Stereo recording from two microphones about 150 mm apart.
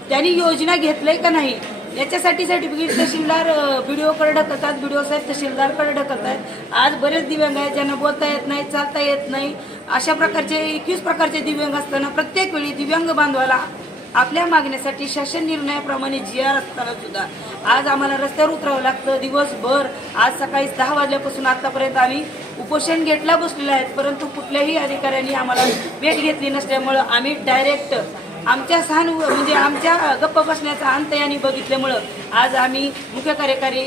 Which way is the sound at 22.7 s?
35° left (ahead or behind).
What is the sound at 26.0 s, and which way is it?
A woman's voice, 5° left (ahead or behind).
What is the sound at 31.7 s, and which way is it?
A woman's voice, 5° left (ahead or behind).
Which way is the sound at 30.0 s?
5° left (ahead or behind).